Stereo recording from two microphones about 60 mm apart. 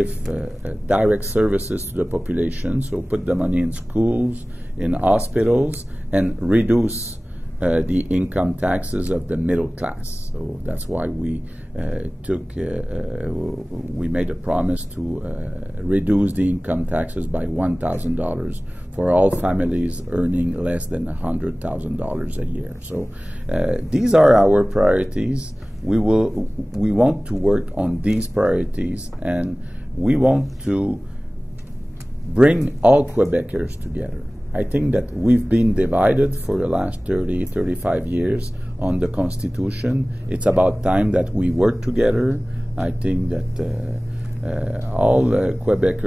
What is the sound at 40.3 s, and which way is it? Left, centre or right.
Speech, right.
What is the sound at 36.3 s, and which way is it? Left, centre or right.
Speech, centre.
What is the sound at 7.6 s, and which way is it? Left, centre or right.
Speech, right.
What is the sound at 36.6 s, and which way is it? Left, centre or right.
Speech, centre.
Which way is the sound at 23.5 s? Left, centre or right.
Centre.